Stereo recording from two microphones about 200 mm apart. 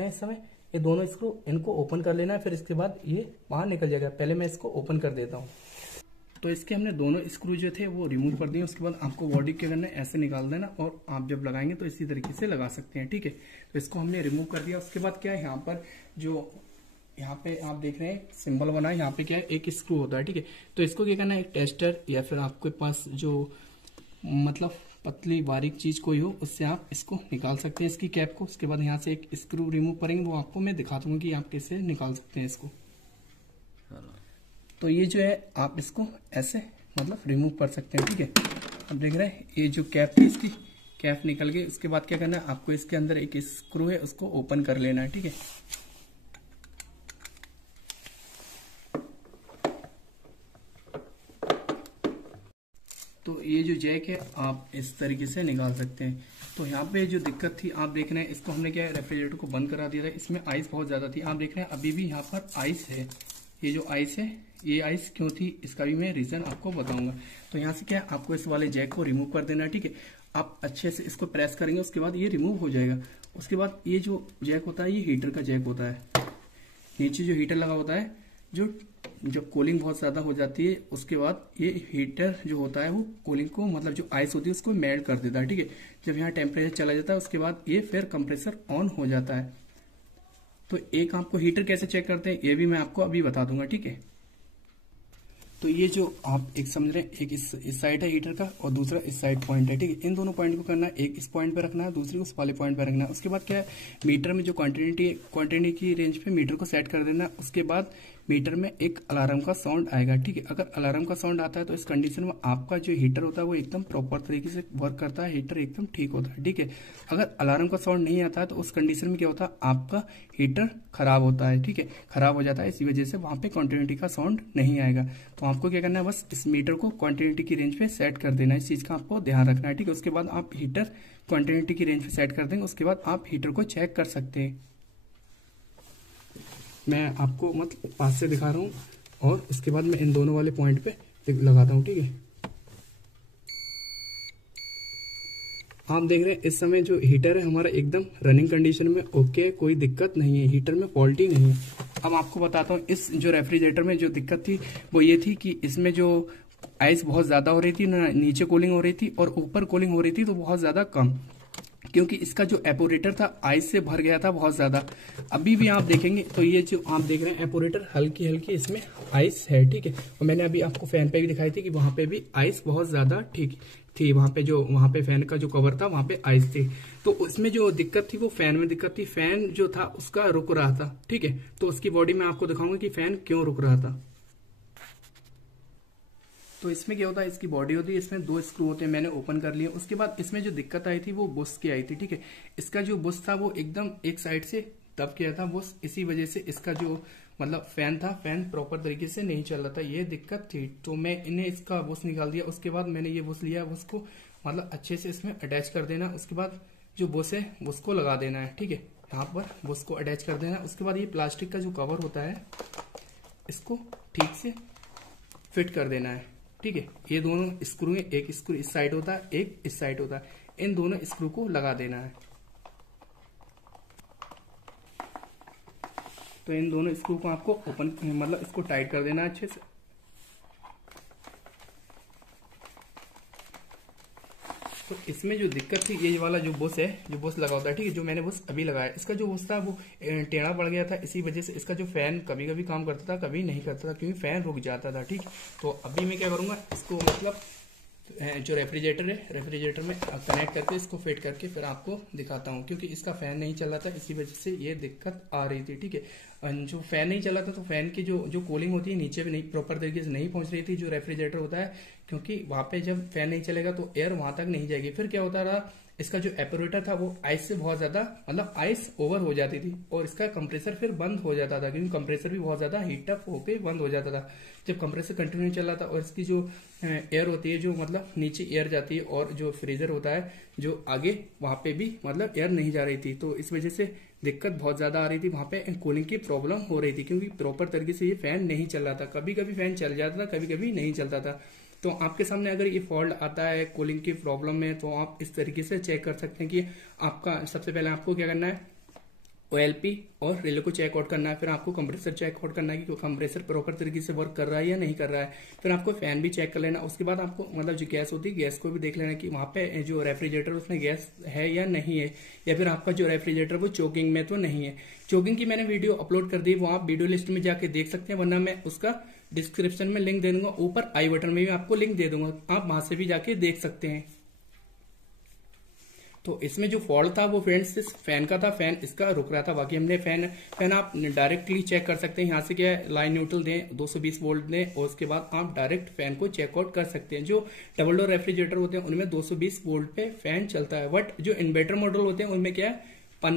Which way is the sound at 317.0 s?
65° left (ahead or behind).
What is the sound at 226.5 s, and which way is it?
Speech, 40° left (ahead or behind).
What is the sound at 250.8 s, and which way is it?
Speech, 45° left (ahead or behind).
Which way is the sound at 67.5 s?
70° left (ahead or behind).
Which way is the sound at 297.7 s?
55° left (ahead or behind).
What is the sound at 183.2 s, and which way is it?
Speech, 45° left (ahead or behind).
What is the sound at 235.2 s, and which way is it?
Speech, 45° left (ahead or behind).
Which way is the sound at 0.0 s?
25° left (ahead or behind).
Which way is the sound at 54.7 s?
75° left (ahead or behind).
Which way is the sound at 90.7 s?
65° left (ahead or behind).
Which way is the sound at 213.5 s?
45° left (ahead or behind).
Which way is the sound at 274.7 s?
45° left (ahead or behind).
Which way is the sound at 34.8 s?
55° left (ahead or behind).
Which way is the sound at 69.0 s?
75° left (ahead or behind).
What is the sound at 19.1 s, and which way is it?
Speech, 35° left (ahead or behind).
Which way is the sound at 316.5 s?
45° left (ahead or behind).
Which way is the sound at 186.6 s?
60° left (ahead or behind).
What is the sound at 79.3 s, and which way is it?
Speech, 60° left (ahead or behind).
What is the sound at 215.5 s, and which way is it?
Speech, 50° left (ahead or behind).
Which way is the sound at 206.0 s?
45° left (ahead or behind).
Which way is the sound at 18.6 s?
60° left (ahead or behind).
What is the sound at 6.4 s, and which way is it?
Speech, 45° left (ahead or behind).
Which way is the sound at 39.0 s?
55° left (ahead or behind).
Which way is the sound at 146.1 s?
35° left (ahead or behind).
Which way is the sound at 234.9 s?
30° left (ahead or behind).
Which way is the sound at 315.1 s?
45° left (ahead or behind).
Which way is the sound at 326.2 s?
65° left (ahead or behind).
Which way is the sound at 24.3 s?
40° left (ahead or behind).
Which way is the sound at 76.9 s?
70° left (ahead or behind).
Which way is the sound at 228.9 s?
45° left (ahead or behind).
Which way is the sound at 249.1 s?
30° left (ahead or behind).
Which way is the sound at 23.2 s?
30° left (ahead or behind).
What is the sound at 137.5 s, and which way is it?
Speech, 40° left (ahead or behind).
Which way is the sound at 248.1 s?
35° left (ahead or behind).